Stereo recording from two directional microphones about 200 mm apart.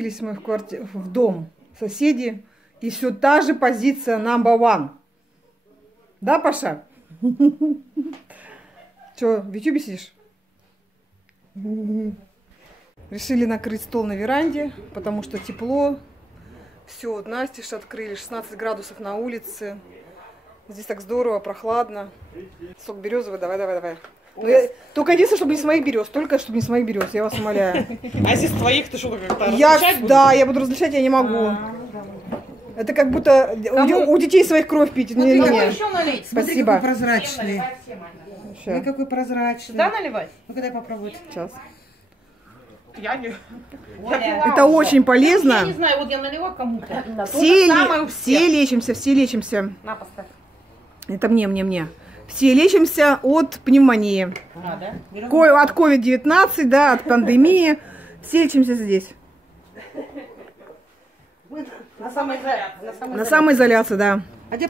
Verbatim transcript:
Мы в, квартиру, в дом соседи, и все та же позиция number one. Да, Паша? Че, в ютубе сидишь? Решили накрыть стол на веранде, потому что тепло. Все, настежь открыли, шестнадцать градусов на улице. Здесь так здорово, прохладно. Сок березовый, давай, давай, давай. Ну, я... Только единственное, чтобы не с моих берез. Только чтобы не с моих берез, я вас умоляю. А если с твоих, ты что, как-то различать будешь? Да, я буду различать, я не могу. Это как будто у детей своих кровь пить. Не, не, не. Еще налить? Спасибо. Смотри, какой прозрачный. Смотри, какой прозрачный. Да, наливать? Ну-ка, дай попробовать. Сейчас. Я не... Это очень полезно. Я не знаю, вот я налила кому-то. Все, ли... все лечимся, все лечимся. На, поставь. Это мне, мне, мне. Все лечимся от пневмонии. А, да? Ко... От ковид девятнадцать, да, от пандемии. Все лечимся здесь. На самоизоляции. На самоизоляции, да.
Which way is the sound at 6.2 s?
5° right (ahead or behind).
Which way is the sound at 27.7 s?
35° left (ahead or behind).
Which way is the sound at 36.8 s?
50° left (ahead or behind).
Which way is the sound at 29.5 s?
Centre (ahead or behind).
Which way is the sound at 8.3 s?
5° right (ahead or behind).